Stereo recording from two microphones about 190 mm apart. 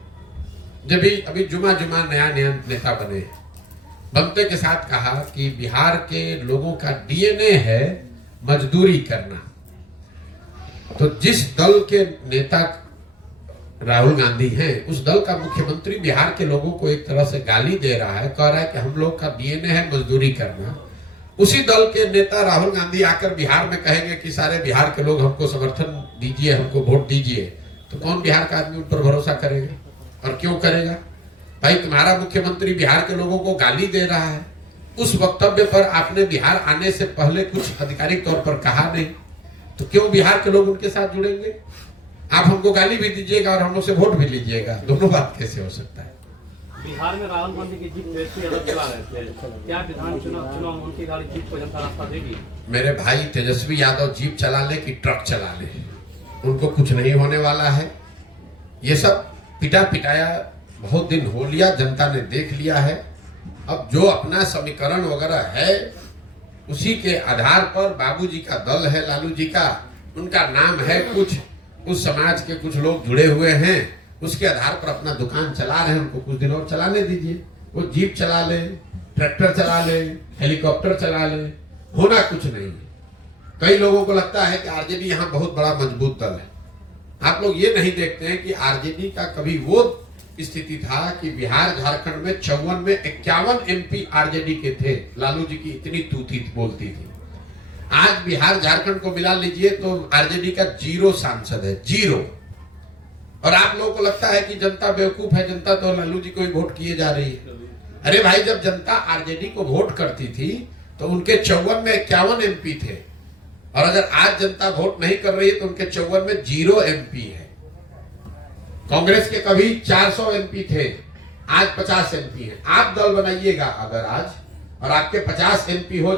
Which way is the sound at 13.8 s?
55° left (ahead or behind).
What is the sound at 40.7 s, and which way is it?
A man's voice, 55° left (ahead or behind).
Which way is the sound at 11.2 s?
55° left (ahead or behind).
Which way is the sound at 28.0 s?
55° left (ahead or behind).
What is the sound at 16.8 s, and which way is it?
Speech, 55° left (ahead or behind).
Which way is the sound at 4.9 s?
55° left (ahead or behind).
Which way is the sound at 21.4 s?
55° left (ahead or behind).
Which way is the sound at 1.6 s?
55° left (ahead or behind).